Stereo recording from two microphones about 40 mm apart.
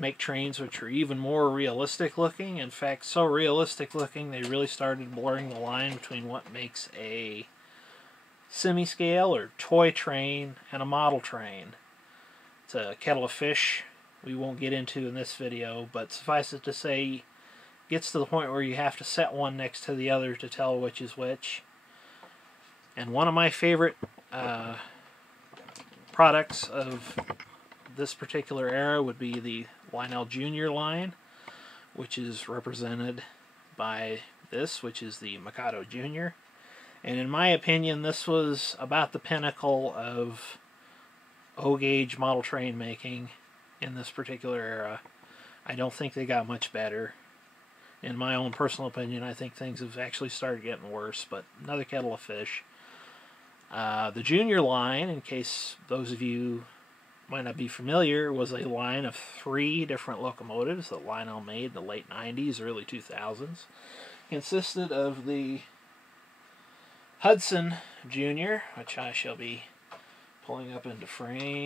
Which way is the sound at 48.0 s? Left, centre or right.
Left.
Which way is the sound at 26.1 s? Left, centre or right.
Centre.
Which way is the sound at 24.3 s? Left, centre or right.
Left.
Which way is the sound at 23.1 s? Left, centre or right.
Left.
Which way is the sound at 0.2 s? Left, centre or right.
Left.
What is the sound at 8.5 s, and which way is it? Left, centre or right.
Speech, left.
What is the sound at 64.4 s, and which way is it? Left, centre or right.
Speech, centre.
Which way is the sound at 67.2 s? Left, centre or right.
Left.